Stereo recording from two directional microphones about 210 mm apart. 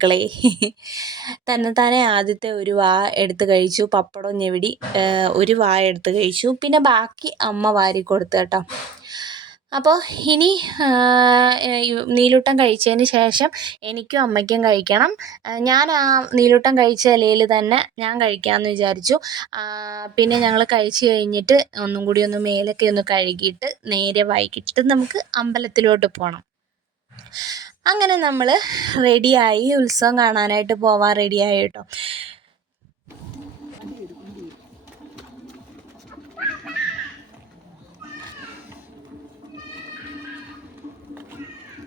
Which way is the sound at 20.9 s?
20° right (ahead or behind).